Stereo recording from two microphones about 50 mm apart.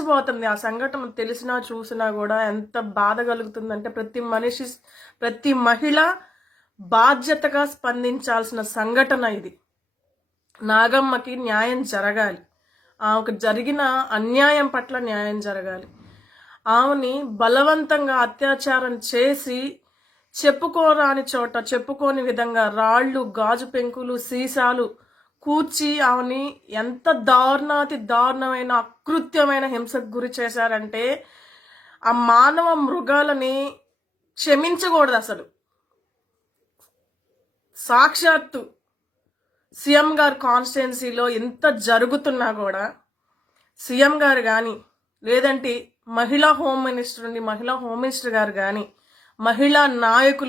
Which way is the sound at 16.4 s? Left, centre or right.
Centre.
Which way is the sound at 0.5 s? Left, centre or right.
Centre.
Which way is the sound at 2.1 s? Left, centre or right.
Centre.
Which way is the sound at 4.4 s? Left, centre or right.
Centre.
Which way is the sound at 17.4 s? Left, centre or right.
Centre.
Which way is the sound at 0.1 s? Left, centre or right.
Centre.